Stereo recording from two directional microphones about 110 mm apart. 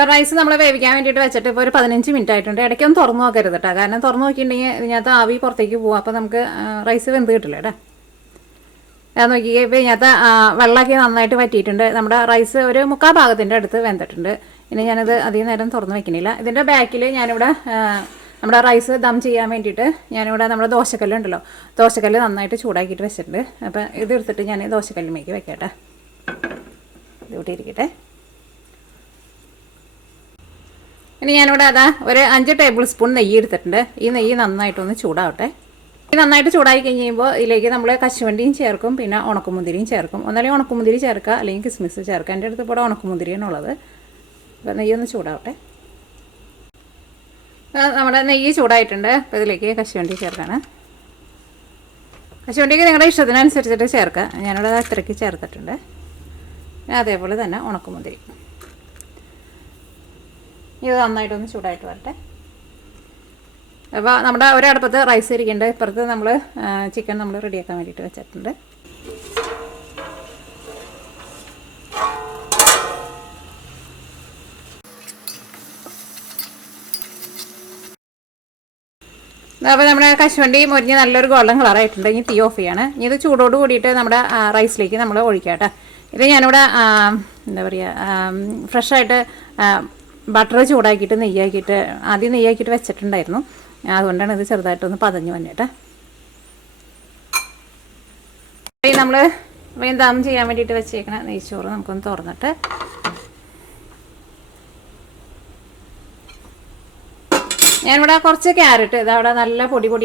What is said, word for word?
Rice നമ്മൾ വേവിക്കാൻ വേണ്ടിയിട്ട് വെച്ചിട്ട് ഇപ്പോൾ ഒരു പതിനഞ്ച് മിനിറ്റ് ആയിട്ടുണ്ട്. ഇടയ്ക്കൊന്നും തുറന്നു നോക്കരുത് കേട്ടോ, കാരണം തുറന്നു നോക്കിയിട്ടുണ്ടെങ്കിൽ ഇതിനകത്ത് ആവി പുറത്തേക്ക് പോകും, അപ്പോൾ നമുക്ക് റൈസ് വെന്ത് കിട്ടില്ല കേട്ടോ. ഞാൻ നോക്കിയപ്പോൾ ഇപ്പോൾ ഇതിനകത്ത് വെള്ളമൊക്കെ നന്നായിട്ട് വറ്റിയിട്ടുണ്ട്. നമ്മുടെ റൈസ് ഒരു മുക്കാൽ ഭാഗത്തിൻ്റെ അടുത്ത് വെന്തിട്ടുണ്ട്. ഇനി ഞാനത് അധികം നേരം തുറന്ന് വെക്കണില്ല. ഇതിൻ്റെ ബാക്കിൽ ഞാനിവിടെ നമ്മുടെ റൈസ് ദം ചെയ്യാൻ വേണ്ടിയിട്ട് ഞാനിവിടെ നമ്മുടെ ദോശക്കല്ലുണ്ടല്ലോ, ദോശക്കല്ല് നന്നായിട്ട് ചൂടാക്കിയിട്ട് വെച്ചിട്ടുണ്ട്. അപ്പോൾ ഇതെടുത്തിട്ട് ഞാൻ ദോശക്കല്ലുമേക്ക് വെക്കട്ടെ, ഇതുകൂട്ടി ഇരിക്കട്ടെ. ഇനി ഞാനിവിടെ അതാ ഒരു അഞ്ച് ടേബിൾ സ്പൂൺ നെയ്യ് എടുത്തിട്ടുണ്ട്. ഈ നെയ്യ് നന്നായിട്ടൊന്ന് ചൂടാവട്ടെ. ഈ നന്നായിട്ട് ചൂടായി കഴിയുമ്പോൾ ഇതിലേക്ക് നമ്മൾ കശുവണ്ടിയും ചേർക്കും, പിന്നെ ഉണക്കമുന്തിരിയും ചേർക്കും. ഒന്നല്ലെങ്കിൽ ഉണക്കമുന്തിരി ചേർക്കുക, അല്ലെങ്കിൽ കിസ്മിസ് ചേർക്കുക. എൻ്റെ അടുത്ത് ഇവിടെ ഉണക്കമുന്തിരിയാണ് ഉള്ളത്. അപ്പോൾ നെയ്യൊന്ന് ചൂടാവട്ടെ. നമ്മുടെ നെയ്യ് ചൂടായിട്ടുണ്ട്. അപ്പോൾ ഇതിലേക്ക് കശുവണ്ടി ചേർക്കാണ്. കശുവണ്ടിക്ക് നിങ്ങളുടെ ഇഷ്ടത്തിനനുസരിച്ചിട്ട് ചേർക്കുക. ഞാനിവിടെ അത്രയ്ക്ക് ചേർത്തിട്ടുണ്ട്. അതേപോലെ തന്നെ ഉണക്കമുന്തിരി. ഇത് നന്നായിട്ടൊന്ന് ചൂടായിട്ട് വരട്ടെ. അപ്പോൾ നമ്മുടെ ഒരടുപ്പത്ത് റൈസ് ഇരിക്കുന്നുണ്ട്, ഇപ്പുറത്ത് നമ്മൾ ചിക്കൻ നമ്മൾ റെഡിയാക്കാൻ വേണ്ടിയിട്ട് വെച്ചിട്ടുണ്ട്. അപ്പോൾ നമ്മുടെ കശുവണ്ടി മുരിഞ്ഞ് നല്ലൊരു ഗോൾഡൻ കളറായിട്ടുണ്ട്. ഇനി തീ ഓഫ് ചെയ്യാണ്. ഇനി ഇത് ചൂടോട് കൂടിയിട്ട് നമ്മുടെ റൈസിലേക്ക് നമ്മൾ ഒഴിക്കാം കേട്ടോ. ഇത് ഞാനിവിടെ എന്താ പറയുക ഫ്രഷായിട്ട് ബട്ടർ ചൂടാക്കിയിട്ട് നെയ്യാക്കിയിട്ട് ആദ്യം നെയ്യാക്കിയിട്ട് വെച്ചിട്ടുണ്ടായിരുന്നു. അതുകൊണ്ടാണ് ഇത് ചെറുതായിട്ടൊന്ന് പതഞ്ഞ് വന്നിട്ട്. ഈ നമ്മൾ ദം ചെയ്യാൻ വേണ്ടിയിട്ട് വെച്ചേക്കണ നെയ്ച്ചോറ് നമുക്കൊന്ന് തുറന്നിട്ട് ഞാനിവിടെ കുറച്ച് ക്യാരറ്റ് ഇതവിടെ നല്ല പൊടി പൊടി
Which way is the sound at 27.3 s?
30° right (ahead or behind).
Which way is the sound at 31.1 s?
40° right (ahead or behind).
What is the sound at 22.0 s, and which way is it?
A woman's voice, 40° right (ahead or behind).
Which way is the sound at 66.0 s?
40° right (ahead or behind).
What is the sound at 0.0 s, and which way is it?
A woman's voice, 45° right (ahead or behind).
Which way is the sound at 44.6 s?
40° right (ahead or behind).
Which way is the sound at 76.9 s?
5° right (ahead or behind).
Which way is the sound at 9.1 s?
40° right (ahead or behind).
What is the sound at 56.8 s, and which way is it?
A woman's voice, 40° right (ahead or behind).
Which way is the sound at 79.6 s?
40° right (ahead or behind).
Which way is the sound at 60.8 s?
45° right (ahead or behind).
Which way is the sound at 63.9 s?
40° right (ahead or behind).